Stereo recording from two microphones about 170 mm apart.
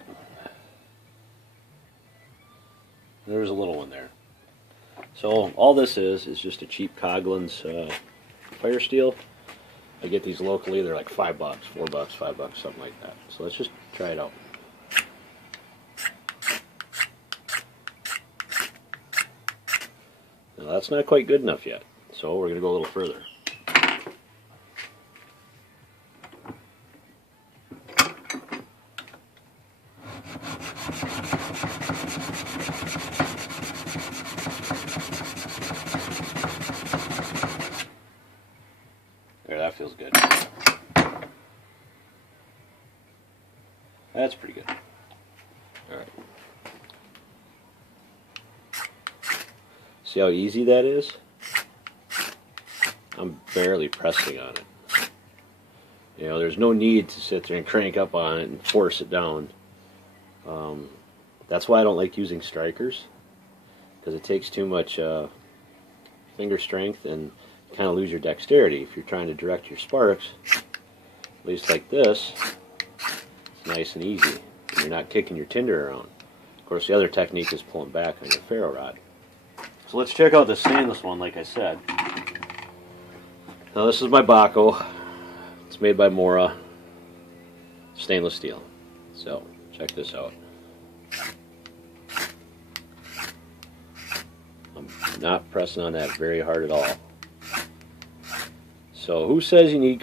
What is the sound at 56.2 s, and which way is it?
Speech, 35° right (ahead or behind).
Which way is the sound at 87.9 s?
30° right (ahead or behind).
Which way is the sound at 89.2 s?
30° right (ahead or behind).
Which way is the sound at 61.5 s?
30° right (ahead or behind).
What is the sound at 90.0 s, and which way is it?
Speech, 30° right (ahead or behind).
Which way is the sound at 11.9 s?
25° right (ahead or behind).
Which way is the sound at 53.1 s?
40° right (ahead or behind).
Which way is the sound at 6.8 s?
30° right (ahead or behind).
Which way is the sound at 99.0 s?
30° right (ahead or behind).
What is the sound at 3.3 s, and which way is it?
Speech, 40° right (ahead or behind).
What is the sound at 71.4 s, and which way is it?
Speech, 30° right (ahead or behind).